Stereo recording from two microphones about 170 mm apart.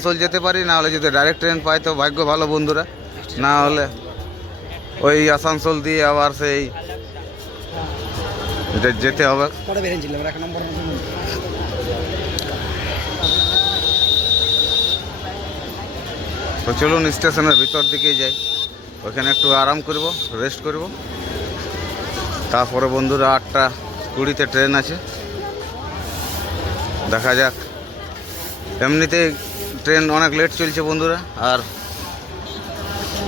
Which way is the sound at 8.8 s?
10° right (ahead or behind).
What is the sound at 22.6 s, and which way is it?
Speech, centre (ahead or behind).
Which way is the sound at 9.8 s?
55° right (ahead or behind).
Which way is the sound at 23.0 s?
20° right (ahead or behind).